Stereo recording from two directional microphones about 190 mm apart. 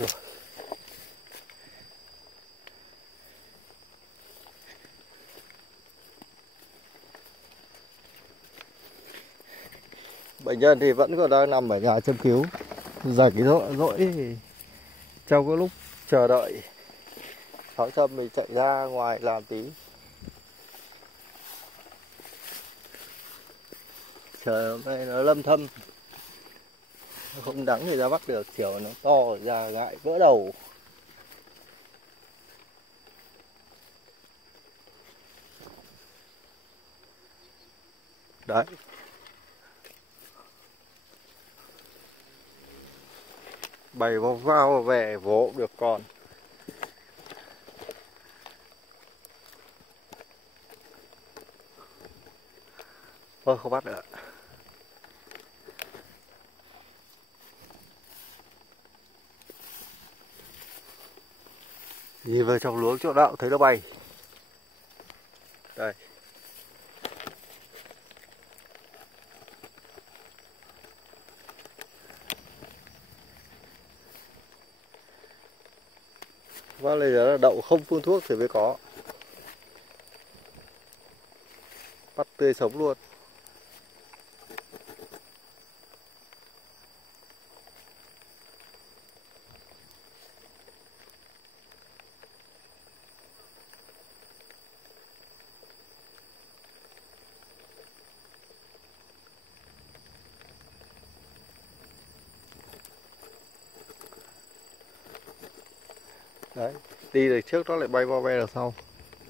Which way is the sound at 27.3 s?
35° right (ahead or behind).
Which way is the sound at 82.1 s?
20° right (ahead or behind).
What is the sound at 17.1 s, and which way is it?
Walk, 45° left (ahead or behind).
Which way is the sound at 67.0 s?
35° left (ahead or behind).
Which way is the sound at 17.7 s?
20° right (ahead or behind).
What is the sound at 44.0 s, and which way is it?
Speech, 15° right (ahead or behind).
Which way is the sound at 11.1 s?
30° right (ahead or behind).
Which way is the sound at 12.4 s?
Centre (ahead or behind).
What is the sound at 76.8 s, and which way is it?
Speech, 20° right (ahead or behind).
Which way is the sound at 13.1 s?
20° right (ahead or behind).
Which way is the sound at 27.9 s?
30° right (ahead or behind).